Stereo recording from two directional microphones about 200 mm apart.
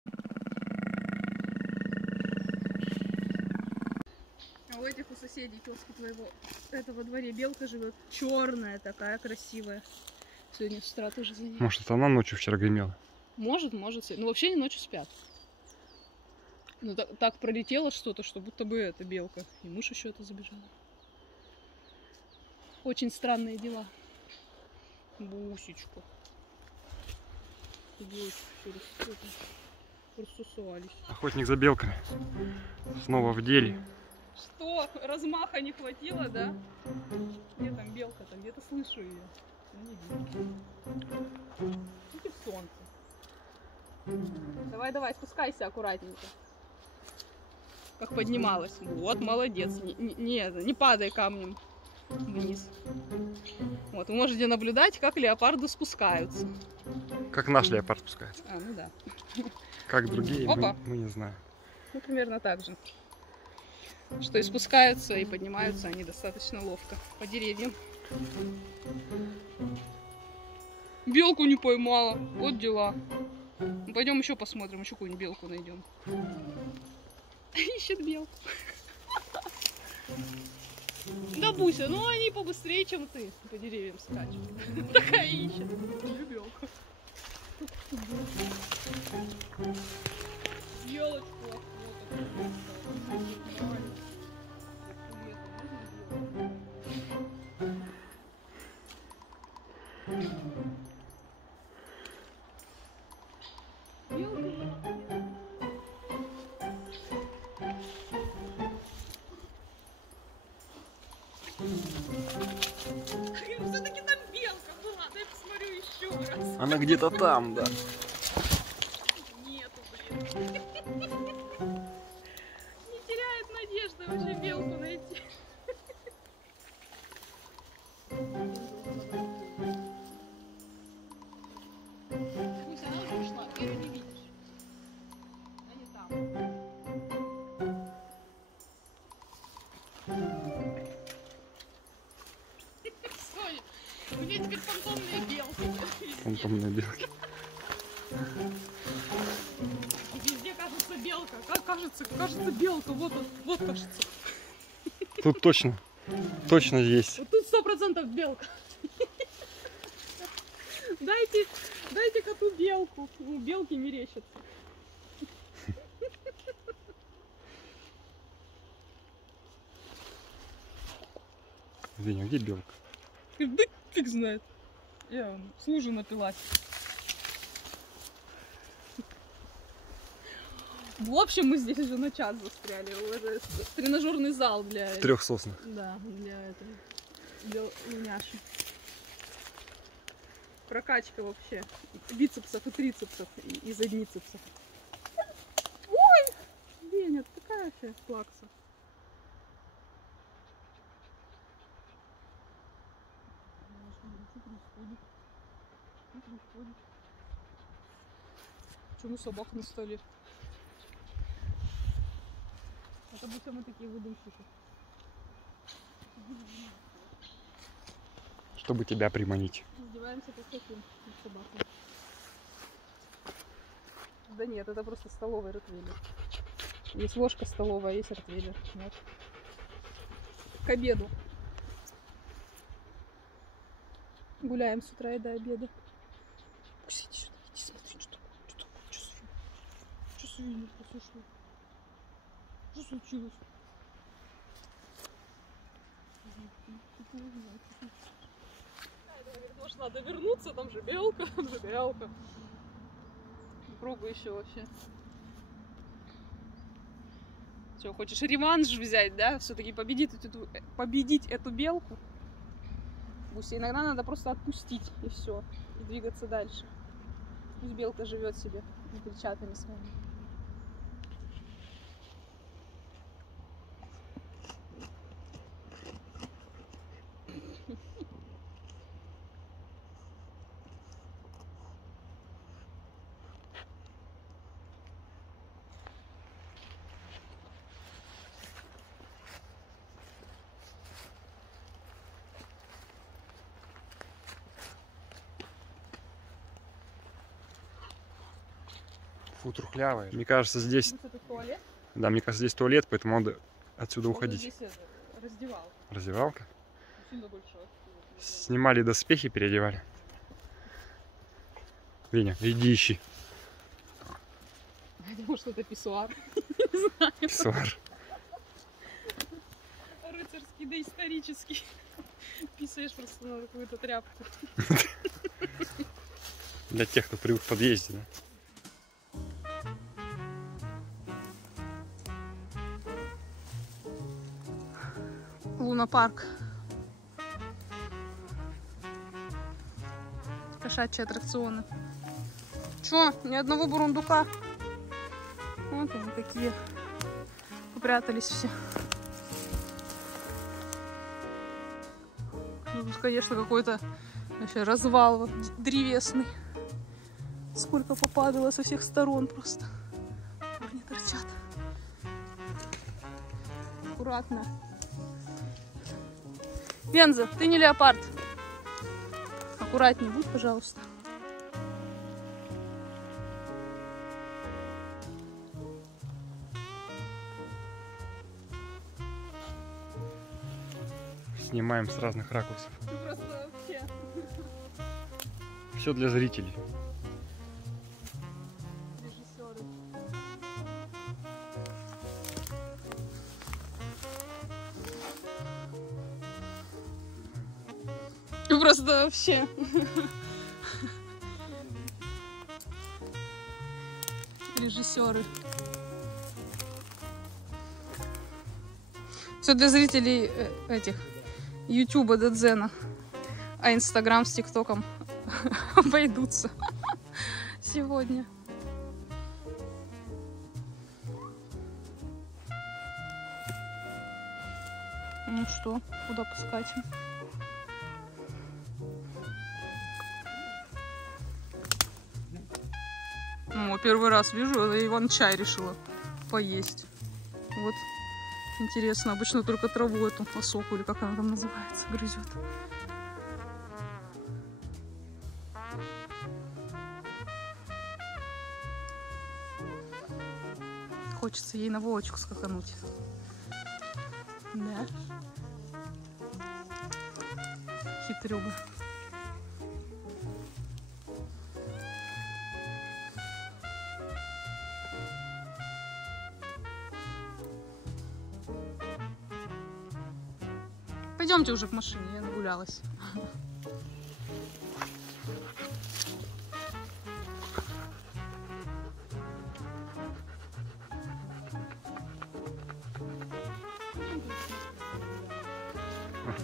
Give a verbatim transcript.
А у этих у соседей, тезки твоего, это во дворе белка живет. Черная такая, красивая. Сегодня с утра тоже за ней. Может, это она ночью вчера гремела? Может, может. Ну, вообще они ночью спят. Ну, так, так пролетело что-то, что будто бы это белка. И муж еще это забежал. Очень странные дела. Бусечка. Охотник за белками. Снова в деле. Что? Размаха не хватило, да? Где там белка-то? Где-то слышу ее. Идите в солнце. Давай, давай, спускайся аккуратненько. Как поднималась. Вот, молодец. Не, не, не, не падай камнем вниз. Вот, вы можете наблюдать, как леопарды спускаются. Как наш леопард спускается. А, ну да. Как другие, мы, мы не знаем. Ну, примерно так же. Что и спускаются, и поднимаются они достаточно ловко по деревьям. Белку не поймала. Вот дела. Ну, пойдем еще посмотрим, еще какую-нибудь белку найдем. Ищет белку. Да, Буся, ну они побыстрее, чем ты по деревьям скачут. Такая ищет. Белка. Белочку. Все-таки там белка была, дай посмотрю еще раз. Она где-то там, да. Нету, блин. Не теряет надежды вообще белку найти. Пусть она уже ушла, ты ее не видишь. Она не там. У меня теперь фантомные белки. Фантомные белки. Везде кажется белка. Как кажется, кажется белка. Вот он, вот кажется. Тут точно, точно есть. Вот тут сто процентов белка. Дайте, дайте коту белку. У белки мерещатся. Веня, где белка? Да фиг знает. Я с лужи напилась. В общем, мы здесь уже на час застряли. Это тренажерный зал для... В трех соснах. Да, для этого. Для луняши. Прокачка вообще. Бицепсов и трицепсов. И, и задницепсов. Ой! Веня, такая вся плакса. Почему собак на столе? Это будто мы такие выдумщики. Чтобы тебя приманить. Издеваемся как хотим над собаками. Да нет, это просто столовый ротвейлер. Есть ложка столовая, есть ротвейлер. Нет. К обеду. Гуляем с утра и до обеда. Пусть иди сюда, иди смотри, что такое, что такое, что свинья, что свинья произошло, что случилось. Может, надо вернуться, там же белка, там же белка. Кругу еще вообще. Что, хочешь реванш взять, да? Все-таки победить эту, победить эту белку. Гуся. Иногда надо просто отпустить, и все. И двигаться дальше. Пусть белка живет себе с кричатами своими. Фу, трухлявая. Мне кажется, здесь... туалет? Да, мне кажется, здесь туалет, поэтому надо отсюда вот уходить. Здесь это, раздевалка. Раздевалка? Снимали доспехи, переодевали. Веня, иди ищи. Я думаю, что это писсуар. Не знаю. Писсуар. Рыцарский, доисторический. Писаешь просто на какую-то тряпку. Для тех, кто привык в подъезде, да? Лунопарк. Кошачьи аттракционы. Чё? Ни одного бурундука. Вот они какие. Попрятались все. Ну, конечно, какой-то вообще развал вот, древесный. Сколько попадало со всех сторон просто. Корни торчат. Аккуратно. Венза, ты не леопард. Аккуратнее будь, пожалуйста. Снимаем с разных ракурсов. Просто вообще. Все для зрителей. Режиссеры. Просто вообще. Режиссеры. Все для зрителей этих Ютуба до Дзена, а Инстаграм с ТикТоком обойдутся сегодня. Ну что, куда поскачем? О, первый раз вижу, Иван-чай решила поесть. Вот. Интересно, обычно только траву эту, осоку, или как она там называется, грызет. Хочется ей на волочку скакануть. Да. Хитрюга. Пойдемте уже к машине, я нагулялась.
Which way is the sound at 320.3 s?
35° left (ahead or behind).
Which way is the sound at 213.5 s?
40° right (ahead or behind).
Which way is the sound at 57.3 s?
10° left (ahead or behind).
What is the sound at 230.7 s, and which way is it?
Speech, 35° right (ahead or behind).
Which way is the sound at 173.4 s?
65° left (ahead or behind).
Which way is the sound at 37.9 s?
60° left (ahead or behind).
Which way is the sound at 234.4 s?
45° right (ahead or behind).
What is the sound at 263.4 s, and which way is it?
Speech, 20° right (ahead or behind).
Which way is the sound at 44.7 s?
15° left (ahead or behind).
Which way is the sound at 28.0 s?
30° left (ahead or behind).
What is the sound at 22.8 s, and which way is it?
Speech, 55° left (ahead or behind).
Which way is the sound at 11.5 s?
5° left (ahead or behind).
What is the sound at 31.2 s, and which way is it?
Speech, 10° left (ahead or behind).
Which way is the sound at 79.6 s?
45° left (ahead or behind).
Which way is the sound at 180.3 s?
40° right (ahead or behind).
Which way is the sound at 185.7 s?
35° right (ahead or behind).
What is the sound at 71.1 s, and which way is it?
Speech, 50° left (ahead or behind).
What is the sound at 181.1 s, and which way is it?
Speech, 25° right (ahead or behind).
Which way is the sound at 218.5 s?
5° left (ahead or behind).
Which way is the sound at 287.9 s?
25° left (ahead or behind).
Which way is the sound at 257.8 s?
35° left (ahead or behind).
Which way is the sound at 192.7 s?
40° right (ahead or behind).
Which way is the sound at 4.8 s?
50° left (ahead or behind).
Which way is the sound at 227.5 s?
40° right (ahead or behind).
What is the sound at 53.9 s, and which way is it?
Speech, 45° left (ahead or behind).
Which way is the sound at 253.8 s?
20° left (ahead or behind).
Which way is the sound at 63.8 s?
65° left (ahead or behind).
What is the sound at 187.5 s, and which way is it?
Speech, 45° right (ahead or behind).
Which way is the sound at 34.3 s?
70° left (ahead or behind).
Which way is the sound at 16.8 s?
55° left (ahead or behind).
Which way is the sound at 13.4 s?
45° left (ahead or behind).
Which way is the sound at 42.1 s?
20° left (ahead or behind).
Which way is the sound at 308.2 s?
10° left (ahead or behind).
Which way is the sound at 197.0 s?
45° right (ahead or behind).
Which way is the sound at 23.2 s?
50° left (ahead or behind).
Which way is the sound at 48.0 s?
40° left (ahead or behind).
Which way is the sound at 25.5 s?
45° left (ahead or behind).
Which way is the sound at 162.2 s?
35° right (ahead or behind).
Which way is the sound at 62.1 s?
70° left (ahead or behind).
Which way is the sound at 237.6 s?
40° right (ahead or behind).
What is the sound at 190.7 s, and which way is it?
Speech, 45° right (ahead or behind).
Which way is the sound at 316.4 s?
40° right (ahead or behind).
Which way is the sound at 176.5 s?
15° left (ahead or behind).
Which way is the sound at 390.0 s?
Centre (ahead or behind).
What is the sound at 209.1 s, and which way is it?
Speech, 20° left (ahead or behind).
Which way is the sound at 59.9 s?
5° left (ahead or behind).